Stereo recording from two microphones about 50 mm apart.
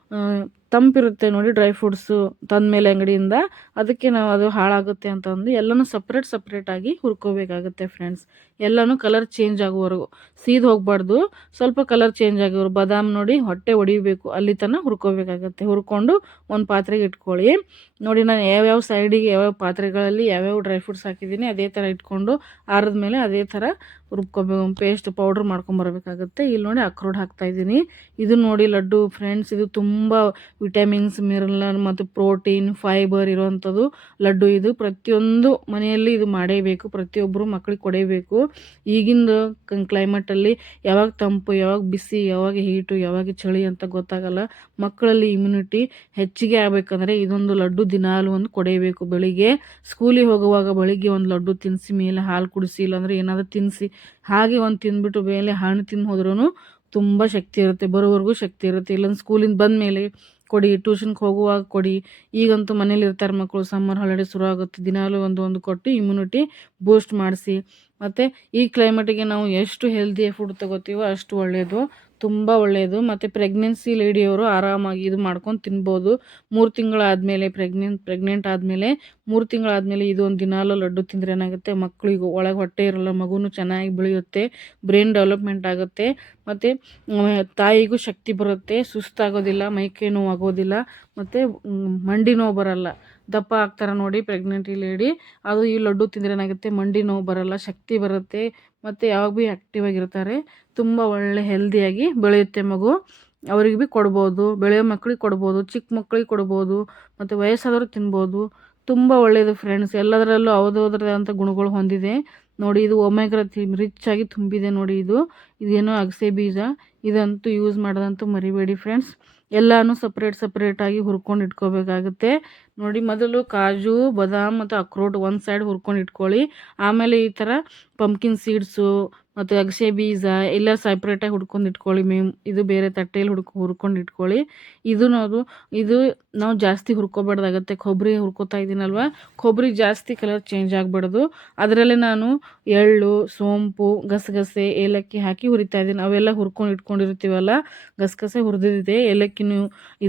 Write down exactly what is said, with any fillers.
ತಂಪಿರುತ್ತೆ ನೋಡಿ dry fruits ತಂದಮೇಲೆ ಅಂಗಡಿಯಿಂದ, ಅದಕ್ಕೆ ನಾವು ಅದು ಹಾಳಾಗುತ್ತೆ ಅಂತಂದು ಎಲ್ಲನೂ ಸಪ್ರೇಟ್ ಸಪ್ರೇಟಾಗಿ ಹುರ್ಕೋಬೇಕಾಗುತ್ತೆ ಫ್ರೆಂಡ್ಸ್. ಎಲ್ಲನೂ ಕಲರ್ ಚೇಂಜ್ ಆಗುವವರೆಗೂ ಸೀದ್ ಹೋಗಬಾರ್ದು, ಸ್ವಲ್ಪ ಕಲರ್ ಚೇಂಜ್ ಆಗಿವರು ಬಾದಾಮ್ ನೋಡಿ ಹೊಟ್ಟೆ ಹೊಡಿಬೇಕು ಅಲ್ಲಿ ತನಕ ಹುರ್ಕೋಬೇಕಾಗತ್ತೆ. ಹುರ್ಕೊಂಡು ಒಂದು ಪಾತ್ರೆಗೆ ಇಟ್ಕೊಳ್ಳಿ. ನೋಡಿ ನಾನು ಯಾವ್ಯಾವ ಸೈಡಿಗೆ ಯಾವ್ಯಾವ ಪಾತ್ರೆಗಳಲ್ಲಿ ಯಾವ್ಯಾವ ಡ್ರೈ ಫ್ರೂಟ್ಸ್ ಹಾಕಿದ್ದೀನಿ ಅದೇ ಥರ ಇಟ್ಕೊಂಡು ಆರಿದ ಮೇಲೆ ಅದೇ ಥರ ರುಬ್ಕೋಬೇಕು, ಪೇಸ್ಟ್ ಪೌಡ್ರ್ ಮಾಡ್ಕೊಂಬರ್ಬೇಕಾಗುತ್ತೆ. ಇಲ್ಲಿ ನೋಡಿ ಅಕ್ರೋಟ್ ಹಾಕ್ತಾಯಿದ್ದೀನಿ. ಇದು ನೋಡಿ ಲಡ್ಡು ಫ್ರೆಂಡ್ಸ್, ಇದು ತುಂಬ ವಿಟಮಿನ್ಸ್, ಮಿನರಲ್ ಮತ್ತು ಪ್ರೋಟೀನ್, ಫೈಬರ್ ಇರುವಂಥದ್ದು ಲಡ್ಡು. ಇದು ಪ್ರತಿಯೊಂದು ಮನೆಯಲ್ಲಿ ಇದು ಮಾಡೇಬೇಕು, ಪ್ರತಿಯೊಬ್ಬರು ಮಕ್ಕಳಿಗೆ ಕೊಡೇಬೇಕು. ಈಗಿಂದು ಕ್ಲೈಮೇಟಲ್ಲಿ ಯಾವಾಗ ತಂಪು, ಯಾವಾಗ ಬಿಸಿ, ಯಾವಾಗ ಹೀಟು, ಯಾವಾಗ ಚಳಿ ಅಂತ ಗೊತ್ತಾಗಲ್ಲ. ಮಕ್ಕಳಲ್ಲಿ ಇಮ್ಯುನಿಟಿ ಹೆಚ್ಚಿಗೆ ಆಗಬೇಕಂದ್ರೆ ಇದೊಂದು ಲಡ್ಡು ದಿನಾಲು ಒಂದು ಕೊಡೇಬೇಕು. ಬೆಳಿಗ್ಗೆ ಸ್ಕೂಲಿಗೆ ಹೋಗುವಾಗ ಬೆಳಿಗ್ಗೆ ಒಂದು ಲಡ್ಡು ತಿನ್ನಿಸಿ, ಮೇಲೆ ಹಾಲು ಕುಡಿಸಿ, ಇಲ್ಲಾಂದರೆ ಏನಾದರೂ ತಿನ್ನಿಸಿ, ಹಾಗೆ ಒಂದು ತಿಂದ್ಬಿಟ್ಟು ಮೇಲೆ ಹಣ್ಣು ತಿಂದು ಹೋದ್ರೂ ತುಂಬ ಶಕ್ತಿ ಇರುತ್ತೆ, ಬರೋವರೆಗೂ ಶಕ್ತಿ ಇರುತ್ತೆ. ಇಲ್ಲಾಂದ್ರೆ ಸ್ಕೂಲಿಂದ ಬಂದ ಮೇಲೆ ಕೊಡಿ, ಟ್ಯೂಷನ್ಗೆ ಹೋಗುವಾಗ ಕೊಡಿ. ಈಗಂತೂ ಮನೇಲಿ ಇರ್ತಾರೆ ಮಕ್ಕಳು, ಸಮ್ಮರ್ ಹಾಲಿಡೇ ಶುರು ಆಗುತ್ತೆ, ದಿನಾಲೂ ಒಂದು ಒಂದು ಕೊಟ್ಟು ಇಮ್ಯುನಿಟಿ ಬೂಸ್ಟ್ ಮಾಡಿಸಿ. ಮತ್ತು ಈ ಕ್ಲೈಮೇಟಿಗೆ ನಾವು ಎಷ್ಟು ಹೆಲ್ದಿ ಫುಡ್ ತಗೋತೀವೋ ಅಷ್ಟು ಒಳ್ಳೆಯದು, ತುಂಬ ಒಳ್ಳೆಯದು. ಮತ್ತು ಪ್ರೆಗ್ನೆನ್ಸಿ ಲೇಡಿಯವರು ಆರಾಮಾಗಿ ಇದು ಮಾಡ್ಕೊಂಡು ತಿನ್ಬೋದು. ಮೂರು ತಿಂಗಳಾದಮೇಲೆ ಪ್ರೆಗ್ನೆಂಟ್ ಪ್ರೆಗ್ನೆಂಟ್ ಆದಮೇಲೆ ಮೂರು ತಿಂಗಳಾದಮೇಲೆ ಇದು ಒಂದು ದಿನಾಲು ಲಡ್ಡು ತಿಂದರೆ ಏನಾಗುತ್ತೆ, ಮಕ್ಕಳಿಗೂ ಒಳಗೆ ಹೊಟ್ಟೆ ಇರೋಲ್ಲ, ಮಗುನೂ ಚೆನ್ನಾಗಿ ಬೆಳೆಯುತ್ತೆ, ಬ್ರೈನ್ ಡೆವಲಪ್ಮೆಂಟ್ ಆಗುತ್ತೆ, ಮತ್ತು ತಾಯಿಗೂ ಶಕ್ತಿ ಬರುತ್ತೆ, ಸುಸ್ತಾಗೋದಿಲ್ಲ, ಮೈಕೈ ನೋವು ಆಗೋದಿಲ್ಲ, ಮತ್ತು ಮಂಡಿ ನೋವು ಬರಲ್ಲ. ದಪ್ಪ ಆಗ್ತಾರೆ ನೋಡಿ ಪ್ರೆಗ್ನೆಂಟಿ ಲೇಡಿ, ಅದು ಈ ಲಡ್ಡು ತಿಂದರೆ ಏನಾಗುತ್ತೆ, ಮಂಡಿ ನೋವು ಬರಲ್ಲ, ಶಕ್ತಿ ಬರುತ್ತೆ, ಮತ್ತು ಯಾವಾಗ ಭೀ ಆ್ಯಕ್ಟಿವ್ ಆಗಿರ್ತಾರೆ, ತುಂಬ ಒಳ್ಳೆ ಹೆಲ್ದಿಯಾಗಿ ಬೆಳೆಯುತ್ತೆ ಮಗು. ಅವ್ರಿಗೆ ಭೀ ಕೊಡ್ಬೋದು, ಬೆಳೆಯೋ ಮಕ್ಕಳಿಗೆ ಕೊಡ್ಬೋದು, ಚಿಕ್ಕ ಮಕ್ಕಳಿಗೆ ಕೊಡ್ಬೋದು, ಮತ್ತು ವಯಸ್ಸಾದವ್ರು ತಿನ್ಬೋದು. ತುಂಬ ಒಳ್ಳೆಯದು ಫ್ರೆಂಡ್ಸ್. ಎಲ್ಲದರಲ್ಲೂ ಯಾವುದೋದ್ರದಂಥ ಗುಣಗಳು ಹೊಂದಿದೆ ನೋಡಿ. ಇದು ಒಮೆಗಾ ರಿಚ್ ಆಗಿ ತುಂಬಿದೆ ನೋಡಿ. ಇದು ಇದೇನೋ ಅಗಸೆ ಬೀಜ, ಇದಂತೂ ಯೂಸ್ ಮಾಡೋದಂತೂ ಮರಿಬೇಡಿ ಫ್ರೆಂಡ್ಸ್. ಎಲ್ಲನೂ ಸಪ್ರೇಟ್ ಸಪ್ರೇಟಾಗಿ ಹುರ್ಕೊಂಡು ಇಟ್ಕೋಬೇಕಾಗುತ್ತೆ ನೋಡಿ. ಮೊದಲು ಕಾಜು, ಬಾದಾಮ್ ಮತ್ತು ಅಕ್ರೋಟ್ ಒಂದು ಸೈಡ್ ಹುರ್ಕೊಂಡು ಇಟ್ಕೊಳ್ಳಿ. ಆಮೇಲೆ ಈ ಥರ ಪಂಪ್ಕಿನ್ ಸೀಡ್ಸು ಮತ್ತು ಅಗಸೆ ಬೀಜ ಎಲ್ಲ ಸಪ್ರೇಟಾಗಿ ಹುಡ್ಕೊಂಡು ಇಟ್ಕೊಳ್ಳಿ. ಮೇಮ್ ಇದು ಬೇರೆ ತಟ್ಟೆಯಲ್ಲಿ ಹುಡ್ಕೊ ಹುರ್ಕೊಂಡು ಇಟ್ಕೊಳ್ಳಿ. ಇದು ನಾವು ಇದು ನಾವು ಜಾಸ್ತಿ ಹುರ್ಕೋಬಾರ್ದಾಗತ್ತೆ. ಕೊಬ್ಬರಿ ಹುರ್ಕೋತಾ ಇದ್ದೀನಲ್ವ, ಕೊಬ್ಬರಿ ಜಾಸ್ತಿ ಕಲರ್ ಚೇಂಜ್ ಆಗಬಾರ್ದು. ಅದರಲ್ಲೇ ನಾನು ಎಳ್ಳು, ಸೋಂಪು, ಗಸಗಸೆ, ಏಲಕ್ಕಿ ಹಾಕಿ ಹುರಿತಾ ಇದ್ದೀನಿ. ಅವೆಲ್ಲ ಹುರ್ಕೊಂಡು ಇಟ್ಕೊಂಡಿರ್ತೀವಲ್ಲ, ಗಸಗಸೆ ಹುರಿದಿದೆ, ಏಲಕ್ಕಿನೂ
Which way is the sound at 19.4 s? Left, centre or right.
Right.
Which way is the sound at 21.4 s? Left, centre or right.
Right.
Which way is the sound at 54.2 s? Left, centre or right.
Right.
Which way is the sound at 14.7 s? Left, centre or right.
Right.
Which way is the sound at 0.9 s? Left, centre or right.
Right.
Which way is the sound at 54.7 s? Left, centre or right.
Right.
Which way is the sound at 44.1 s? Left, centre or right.
Right.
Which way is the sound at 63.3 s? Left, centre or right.
Centre.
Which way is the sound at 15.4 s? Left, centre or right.
Right.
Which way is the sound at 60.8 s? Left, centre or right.
Right.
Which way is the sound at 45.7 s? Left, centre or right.
Right.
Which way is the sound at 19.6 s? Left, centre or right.
Right.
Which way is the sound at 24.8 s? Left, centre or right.
Right.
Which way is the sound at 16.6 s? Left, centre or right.
Right.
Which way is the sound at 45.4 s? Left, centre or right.
Right.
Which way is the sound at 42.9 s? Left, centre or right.
Right.